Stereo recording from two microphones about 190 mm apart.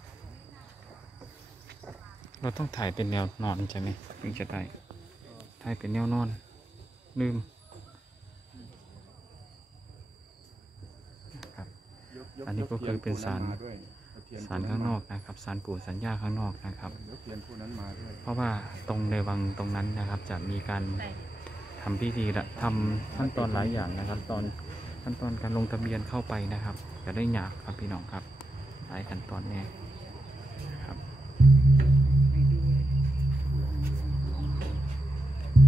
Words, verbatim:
เราต้องถ่ายเป็นแนวนอนใช่ไหมถึงจะได้ถ่ายเป็นแนวนอนลืมนะครับอันนี้ก็คือเป็นศาลศาลข้างนอกนะครับศาลปู่ศาลย่าข้างนอกนะครับเพราะว่าตรงในวังตรงนั้นนะครับจะมีการทำพิธีทำขั้นตอนหลายอย่างนะครับตอนขั้นตอนการลงทะเบียนเข้าไปนะครับจะได้ยากครับพี่น้องครับหลายขั้นตอนแน่ครับ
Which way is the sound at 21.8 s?
5° left (ahead or behind).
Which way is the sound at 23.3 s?
20° left (ahead or behind).